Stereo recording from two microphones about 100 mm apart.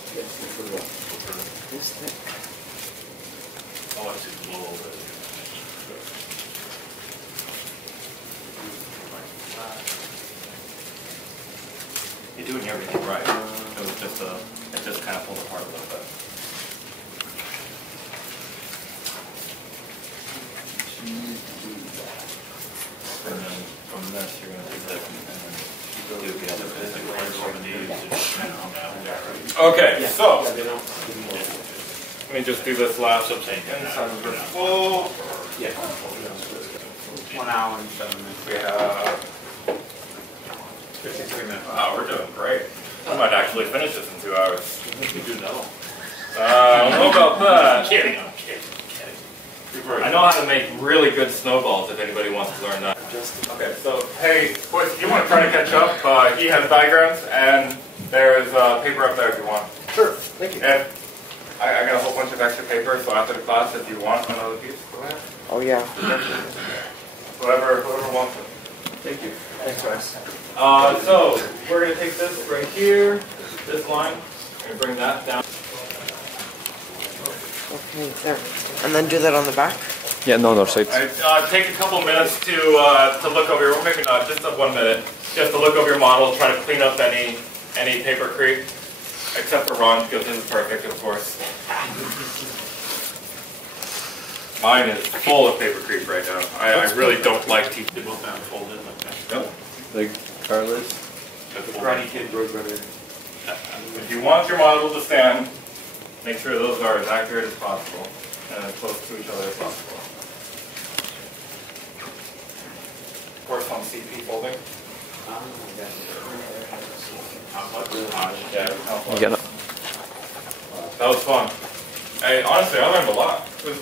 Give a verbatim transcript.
This thick. I like to blow over it. You're doing everything right. It was just a, it just kind of pulled apart a little bit. And then from this, you're going to do this and then do the other bit. Okay, so let me just do this last inside of the full. Yeah. One hour and seven minutes. We have fifty-three minutes. Wow, we're doing great. I might actually finish this in two hours. You do know. Uh, I don't know about that. I'm kidding, I'm kidding, I'm kidding. I know how to make really good snowballs if anybody wants to learn that. Okay, so, hey, boys, if you want to try to catch up, uh, he has diagrams, and there's uh, paper up there if you want. Sure, thank you. And I, I got a whole bunch of extra paper, so after the class, if you want another piece, go ahead. Oh, yeah. Whoever, whoever wants it. Thank you. Thanks, guys. Uh, so, we're going to take this right here, this line, and bring that down. Okay, there. And then do that on the back? Yeah, no, no, so it's... Uh, take a couple minutes to uh, to look over your, maybe not, just a one minute, just to look over your model, try to clean up any any paper creep, except for Ron, because this is perfect, of course. Mine is full of paper creep right now. I, I really don't like teaching. They both have folded like that. Yep. Like Carlos? That's the Karate Kid Roadrunner. If you want your model to stand, make sure those are as accurate as possible and as close to each other as possible. Of course, on C P folding. Yeah, you get it. That was fun. I, honestly, I learned a lot.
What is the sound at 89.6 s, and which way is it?
Speech, 15° left (ahead or behind).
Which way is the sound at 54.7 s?
20° left (ahead or behind).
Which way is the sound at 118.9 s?
20° left (ahead or behind).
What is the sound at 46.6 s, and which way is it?
A man's voice, 10° left (ahead or behind).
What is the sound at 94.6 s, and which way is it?
Speech, 10° left (ahead or behind).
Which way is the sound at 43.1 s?
10° left (ahead or behind).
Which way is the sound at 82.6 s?
Centre (ahead or behind).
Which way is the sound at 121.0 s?
10° left (ahead or behind).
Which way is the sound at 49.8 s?
15° left (ahead or behind).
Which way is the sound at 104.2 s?
15° left (ahead or behind).